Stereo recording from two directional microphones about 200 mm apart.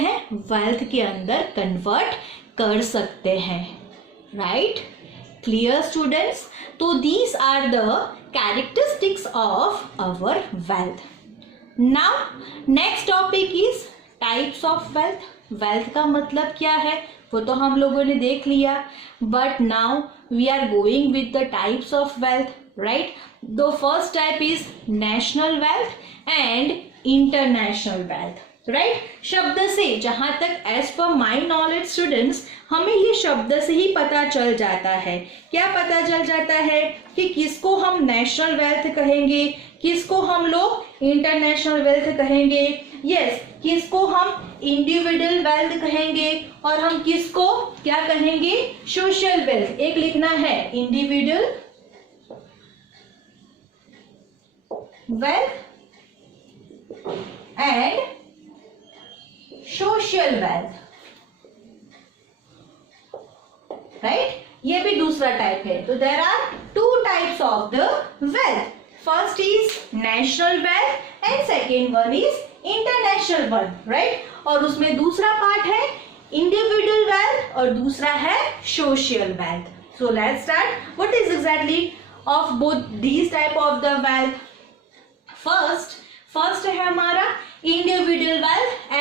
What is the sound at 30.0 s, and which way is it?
A woman's voice, 30° left (ahead or behind).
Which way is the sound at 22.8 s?
25° left (ahead or behind).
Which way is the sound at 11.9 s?
30° left (ahead or behind).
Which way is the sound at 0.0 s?
40° left (ahead or behind).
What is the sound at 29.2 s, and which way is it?
A woman's voice, 40° left (ahead or behind).